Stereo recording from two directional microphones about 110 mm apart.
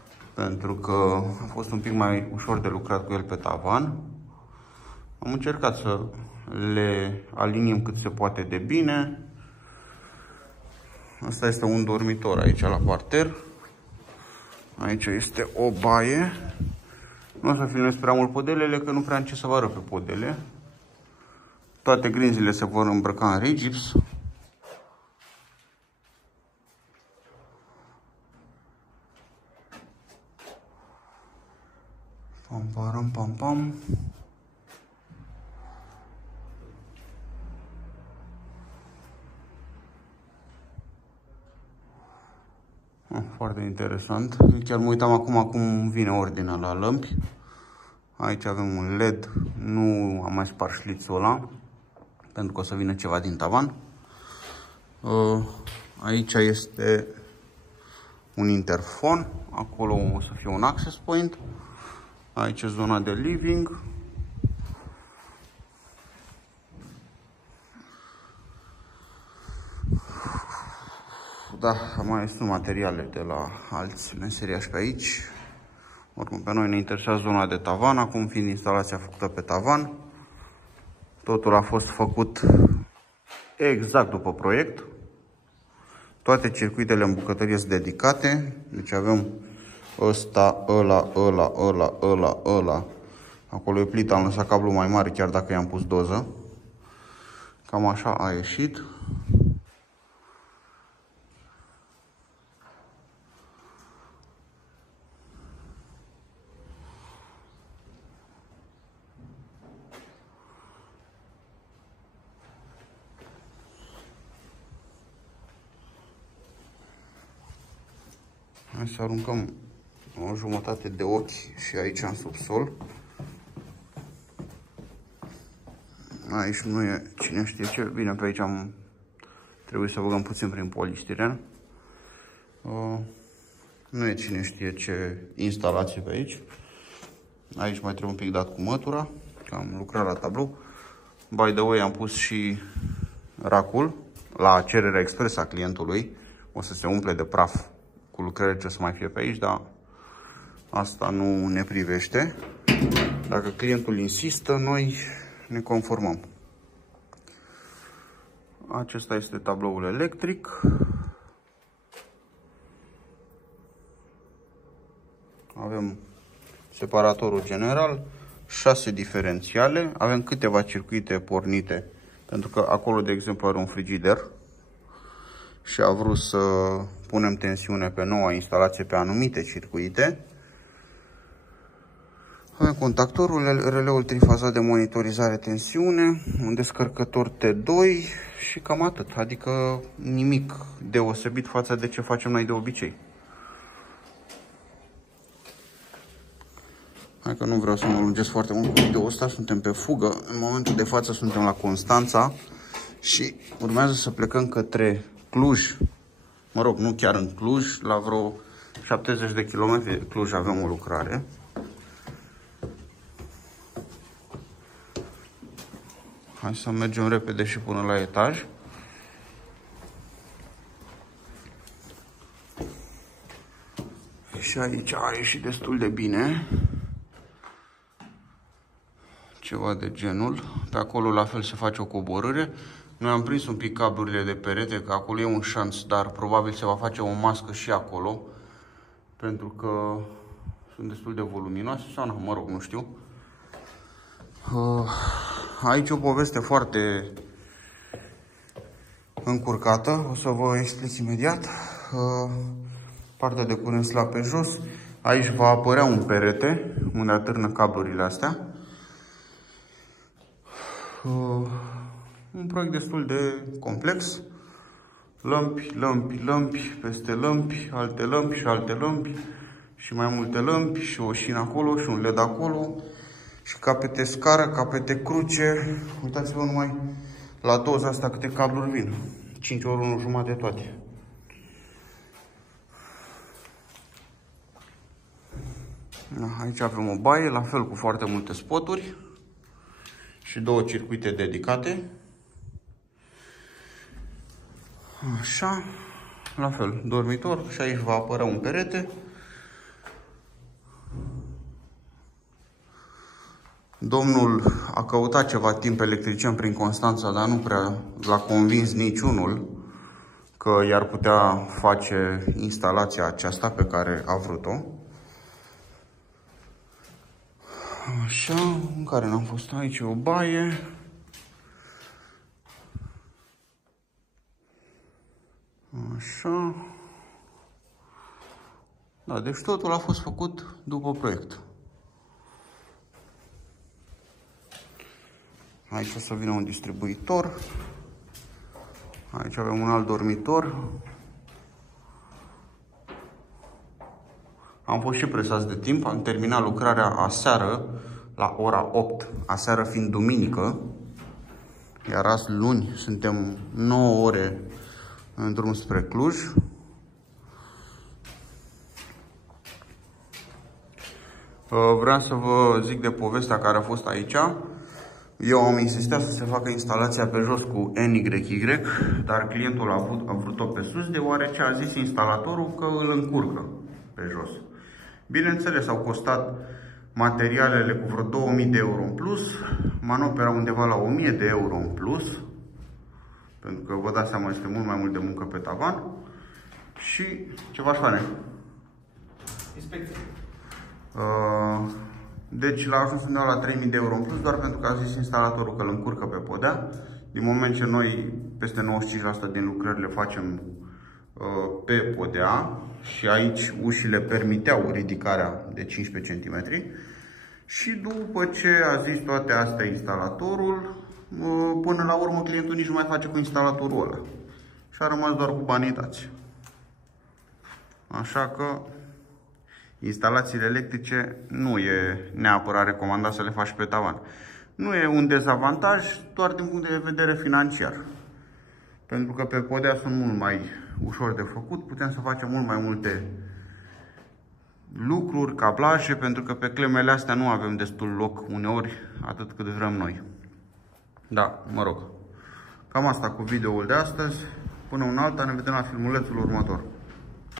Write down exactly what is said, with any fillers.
pentru că a fost un pic mai ușor de lucrat cu el pe tavan. Am încercat să le aliniem cât se poate de bine. Asta este un dormitor aici la parter. Aici este o baie. Nu o să filmez prea mult podelele, că nu prea am ce să vă arăt pe podele. Toate grinzile se vor îmbrăca în rigips. Pam, pam, pam, pam. Oh, foarte interesant. Chiar mă uitam acum cum vine ordinea la lămpi. Aici avem un L E D. Nu am mai spart șlițul ăla, pentru că o să vină ceva din tavan. Aici este un interfon. Acolo o să fie un access point. Aici e zona de living. Da, mai sunt materiale de la alți meseriași pe aici. Oricum, pe noi ne interesează zona de tavan, acum fiind instalația făcută pe tavan. Totul a fost făcut exact după proiect. Toate circuitele în bucătărie sunt dedicate. Deci avem ăsta, ăla, ăla, ăla, ăla, ăla. Acolo e plita, am lăsat cablul mai mare chiar dacă i-am pus doză. Cam așa a ieșit. Hai să aruncăm o jumătate de ochi și aici în subsol. Aici nu e cine știe ce. Bine, pe aici am trebuit să băgăm puțin prin polistiren. Uh, nu e cine știe ce instalație pe aici. Aici mai trebuie un pic dat cu mătura, că am lucrat la tablou. By the way, am pus și racul la cererea expresă a clientului. O să se umple de praf cu lucrările ce o să mai fie pe aici, dar asta nu ne privește. Dacă clientul insistă, noi ne conformăm. Acesta este tabloul electric. Avem separatorul general, șase diferențiale, avem câteva circuite pornite, pentru că acolo, de exemplu, are un frigider și a vrut să punem tensiune pe noua instalație pe anumite circuite. Avem contactorul, releul trifazat de monitorizare tensiune, un descărcător T doi și cam atât. Adică nimic deosebit față de ce facem noi de obicei. Hai că nu vreau să mă lungesc foarte mult cu videoul ăsta, suntem pe fugă. În momentul de față suntem la Constanța și urmează să plecăm către Cluj. Mă rog, nu chiar în Cluj, la vreo șaptezeci de kilometri de Cluj avem o lucrare. Hai să mergem repede și până la etaj. Și aici a ieșit destul de bine. Ceva de genul. Pe acolo la fel se face o coborâre. Noi am prins un pic cablurile de perete, că acolo e un șanț, dar probabil se va face o mască și acolo, pentru că sunt destul de voluminoase sau nu, mă rog, nu știu. Aici o poveste foarte încurcată, o să vă explic imediat. Partea de curent slab pe jos, aici va apărea un perete unde atârnă cablurile astea. Un proiect destul de complex. Lămpi, lămpi, lămpi, peste lămpi, alte lămpi și alte lămpi și mai multe lămpi și o șină acolo și un led acolo și capete scară, capete cruce. Uitați-vă numai la doza asta câte cabluri vin. cinci ori unu jumătate de toate. Aici avem o baie, la fel cu foarte multe spoturi și două circuite dedicate. Așa, la fel, dormitor și aici va apărea un perete. Domnul a căutat ceva timp electrician prin Constanța, dar nu prea l-a convins niciunul că i-ar putea face instalația aceasta pe care a vrut-o. Așa, în care n-am fost aici, o baie. Așa. Da, deci totul a fost făcut după proiect. Aici o să vină un distribuitor. Aici avem un alt dormitor. Am fost și presați de timp. Am terminat lucrarea aseară la ora opt. Aseară fiind duminică. Iar azi luni suntem nouă ore în drum spre Cluj. Vreau să vă zic de povestea care a fost aici. Eu am insistat să se facă instalația pe jos cu N Y Y, dar clientul a vrut, a vrut-o pe sus, deoarece a zis instalatorul că îl încurcă pe jos. Bineînțeles, au costat materialele cu vreo două mii de euro în plus, manopera undeva la o mie de euro în plus, pentru că vă dați seama, este mult mai mult de muncă pe tavan. Și ce faci, Fane? Inspecție. Uh, deci l-a ajuns undeva la trei mii de euro în plus, doar pentru că a zis instalatorul că îl încurcă pe podea. Din moment ce noi peste nouăzeci și cinci la sută din lucrări le facem uh, pe podea și aici ușile permiteau ridicarea de cincisprezece centimetri. Și după ce a zis toate astea instalatorul, uh, până la urmă clientul nici nu mai face cu instalatorul ăla. Și a rămas doar cu banii dați. Așa că instalațiile electrice nu e neapărat recomandat să le faci pe tavan. Nu e un dezavantaj, doar din punct de vedere financiar. Pentru că pe podea sunt mult mai ușor de făcut, putem să facem mult mai multe lucruri, cablaje, pentru că pe clemele astea nu avem destul loc uneori, atât cât vrem noi. Da, mă rog. Cam asta cu videoul de astăzi. Până un alta, ne vedem la filmulețul următor.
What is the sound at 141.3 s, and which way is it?
Speech, 10° left (ahead or behind).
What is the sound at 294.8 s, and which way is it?
Gasp, 45° left (ahead or behind).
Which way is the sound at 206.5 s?
70° left (ahead or behind).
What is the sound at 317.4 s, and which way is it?
Gasp, 35° left (ahead or behind).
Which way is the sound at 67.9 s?
45° left (ahead or behind).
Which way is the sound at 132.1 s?
15° left (ahead or behind).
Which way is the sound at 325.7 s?
25° left (ahead or behind).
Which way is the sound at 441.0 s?
45° right (ahead or behind).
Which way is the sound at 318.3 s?
Centre (ahead or behind).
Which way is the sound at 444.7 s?
20° right (ahead or behind).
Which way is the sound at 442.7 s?
20° right (ahead or behind).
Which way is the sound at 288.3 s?
Centre (ahead or behind).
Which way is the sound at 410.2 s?
40° right (ahead or behind).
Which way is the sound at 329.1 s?
15° left (ahead or behind).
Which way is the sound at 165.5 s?
20° left (ahead or behind).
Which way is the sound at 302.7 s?
35° left (ahead or behind).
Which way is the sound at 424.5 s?
5° left (ahead or behind).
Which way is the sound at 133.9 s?
30° left (ahead or behind).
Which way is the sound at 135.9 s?
20° right (ahead or behind).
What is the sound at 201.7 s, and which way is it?
Speech, 30° left (ahead or behind).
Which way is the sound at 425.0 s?
15° right (ahead or behind).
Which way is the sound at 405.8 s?
25° right (ahead or behind).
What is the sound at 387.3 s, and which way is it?
A man's voice, 45° right (ahead or behind).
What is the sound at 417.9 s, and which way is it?
Speech, 5° right (ahead or behind).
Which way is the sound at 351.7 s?
35° left (ahead or behind).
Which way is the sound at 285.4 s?
20° left (ahead or behind).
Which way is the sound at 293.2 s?
Centre (ahead or behind).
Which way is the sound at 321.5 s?
30° left (ahead or behind).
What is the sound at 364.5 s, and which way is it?
A man's voice, 25° left (ahead or behind).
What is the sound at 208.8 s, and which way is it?
A man's voice, 15° left (ahead or behind).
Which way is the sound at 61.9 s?
Centre (ahead or behind).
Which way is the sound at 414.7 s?
30° right (ahead or behind).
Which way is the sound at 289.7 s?
15° right (ahead or behind).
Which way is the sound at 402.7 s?
50° right (ahead or behind).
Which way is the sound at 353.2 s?
50° left (ahead or behind).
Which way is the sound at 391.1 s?
25° right (ahead or behind).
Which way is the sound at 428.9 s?
15° right (ahead or behind).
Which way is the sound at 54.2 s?
40° left (ahead or behind).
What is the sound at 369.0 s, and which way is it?
A man's voice, 15° right (ahead or behind).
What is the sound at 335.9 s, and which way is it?
A man's voice, 25° left (ahead or behind).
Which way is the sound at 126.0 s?
35° left (ahead or behind).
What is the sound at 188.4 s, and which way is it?
Speech, 15° left (ahead or behind).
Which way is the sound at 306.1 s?
25° left (ahead or behind).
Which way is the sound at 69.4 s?
30° left (ahead or behind).